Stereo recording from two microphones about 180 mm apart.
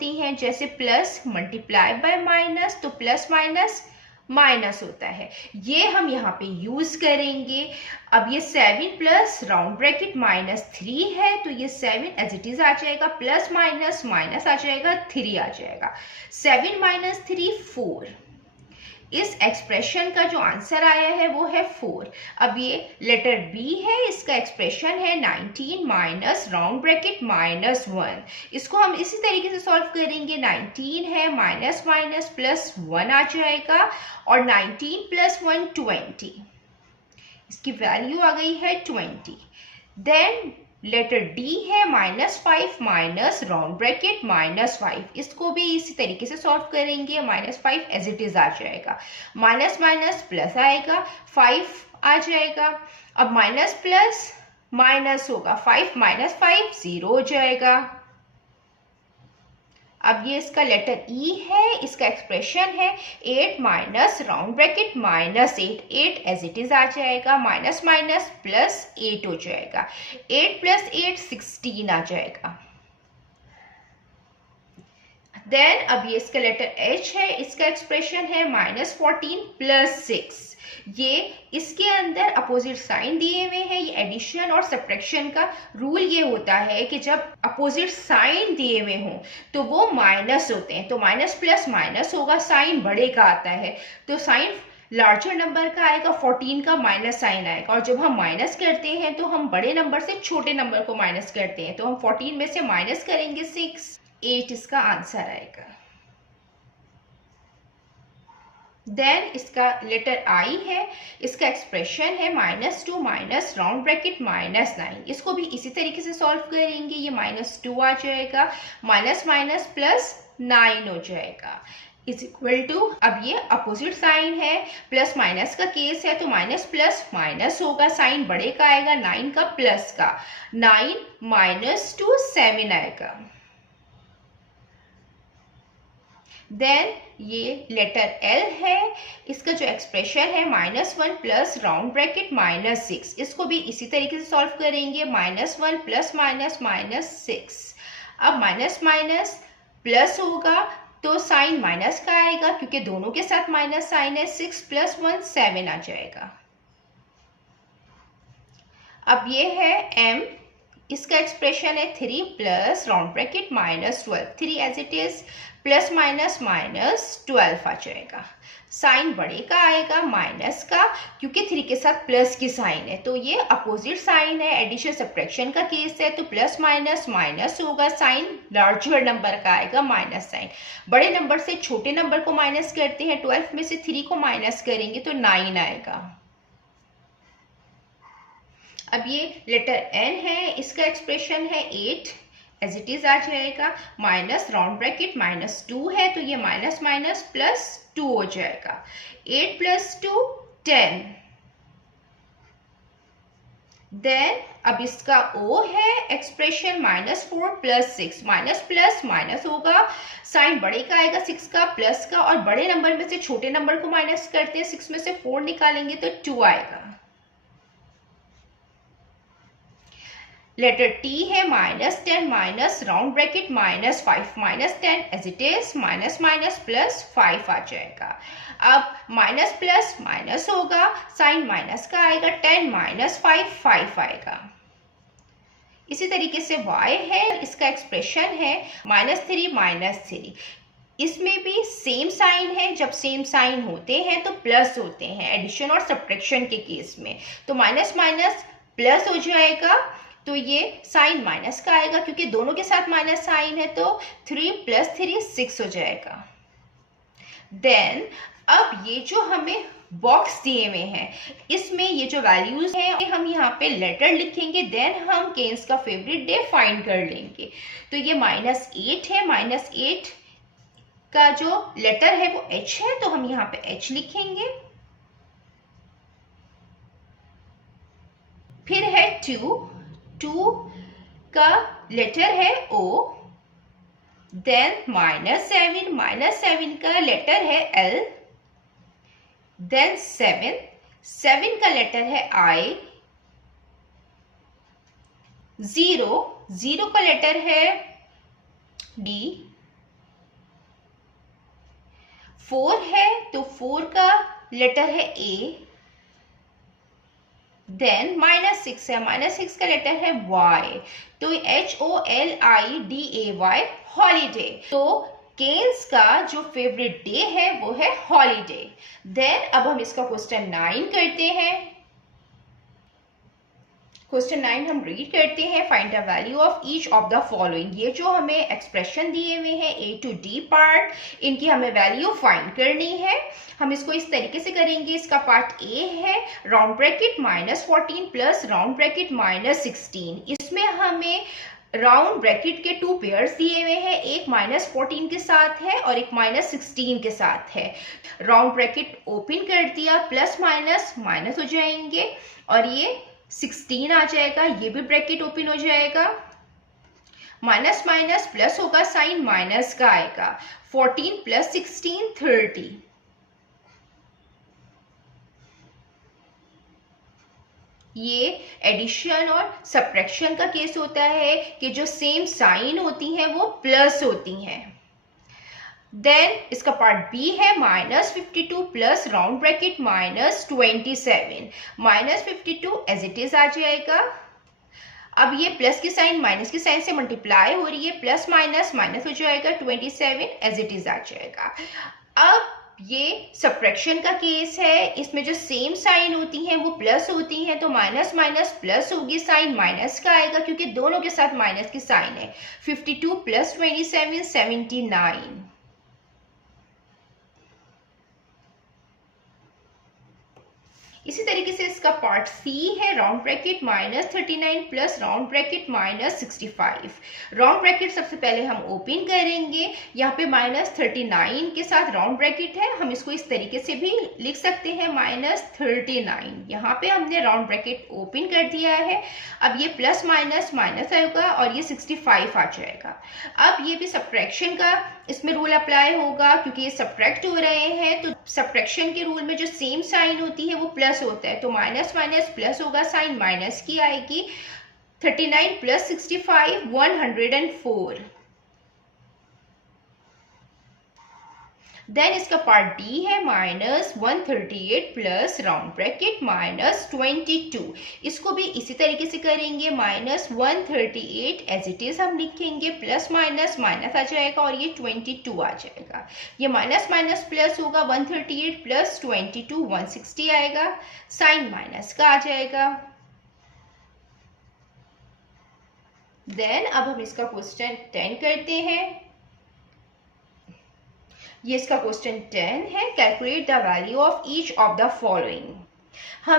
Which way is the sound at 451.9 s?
50° right (ahead or behind).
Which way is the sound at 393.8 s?
45° right (ahead or behind).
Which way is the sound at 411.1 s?
50° right (ahead or behind).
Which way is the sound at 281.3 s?
45° right (ahead or behind).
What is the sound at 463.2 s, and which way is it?
A woman's voice, 50° right (ahead or behind).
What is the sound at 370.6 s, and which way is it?
A woman's voice, 50° right (ahead or behind).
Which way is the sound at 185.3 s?
45° right (ahead or behind).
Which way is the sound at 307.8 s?
45° right (ahead or behind).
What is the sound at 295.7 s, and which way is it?
A woman's voice, 45° right (ahead or behind).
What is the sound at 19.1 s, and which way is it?
A woman's voice, 55° right (ahead or behind).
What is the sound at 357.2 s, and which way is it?
A woman's voice, 55° right (ahead or behind).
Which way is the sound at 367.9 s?
55° right (ahead or behind).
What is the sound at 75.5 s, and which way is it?
A woman's voice, 45° right (ahead or behind).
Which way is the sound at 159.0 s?
45° right (ahead or behind).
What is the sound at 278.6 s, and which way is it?
A woman's voice, 45° right (ahead or behind).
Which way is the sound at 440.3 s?
50° right (ahead or behind).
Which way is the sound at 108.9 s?
50° right (ahead or behind).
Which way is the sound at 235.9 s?
45° right (ahead or behind).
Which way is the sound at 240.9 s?
45° right (ahead or behind).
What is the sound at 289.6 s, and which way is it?
A woman's voice, 45° right (ahead or behind).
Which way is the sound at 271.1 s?
50° right (ahead or behind).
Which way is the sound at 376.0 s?
50° right (ahead or behind).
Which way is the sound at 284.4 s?
45° right (ahead or behind).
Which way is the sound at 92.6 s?
50° right (ahead or behind).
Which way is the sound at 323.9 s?
40° right (ahead or behind).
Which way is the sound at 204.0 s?
50° right (ahead or behind).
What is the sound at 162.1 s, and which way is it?
A woman's voice, 45° right (ahead or behind).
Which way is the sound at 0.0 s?
50° right (ahead or behind).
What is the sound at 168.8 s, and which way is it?
A woman's voice, 45° right (ahead or behind).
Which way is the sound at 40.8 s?
50° right (ahead or behind).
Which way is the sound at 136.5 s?
50° right (ahead or behind).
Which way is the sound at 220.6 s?
45° right (ahead or behind).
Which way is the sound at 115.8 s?
50° right (ahead or behind).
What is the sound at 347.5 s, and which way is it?
A woman's voice, 50° right (ahead or behind).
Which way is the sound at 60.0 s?
50° right (ahead or behind).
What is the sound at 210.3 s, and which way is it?
A woman's voice, 50° right (ahead or behind).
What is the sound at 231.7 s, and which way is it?
A woman's voice, 45° right (ahead or behind).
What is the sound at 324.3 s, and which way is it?
A woman's voice, 40° right (ahead or behind).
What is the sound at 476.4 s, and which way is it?
A woman's voice, 45° right (ahead or behind).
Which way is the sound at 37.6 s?
50° right (ahead or behind).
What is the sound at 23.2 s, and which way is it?
A woman's voice, 50° right (ahead or behind).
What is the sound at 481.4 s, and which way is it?
A woman's voice, 45° right (ahead or behind).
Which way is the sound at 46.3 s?
50° right (ahead or behind).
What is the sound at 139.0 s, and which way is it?
A woman's voice, 45° right (ahead or behind).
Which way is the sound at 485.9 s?
50° right (ahead or behind).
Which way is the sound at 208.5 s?
50° right (ahead or behind).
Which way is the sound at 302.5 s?
45° right (ahead or behind).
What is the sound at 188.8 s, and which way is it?
A woman's voice, 50° right (ahead or behind).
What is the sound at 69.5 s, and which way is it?
A woman's voice, 45° right (ahead or behind).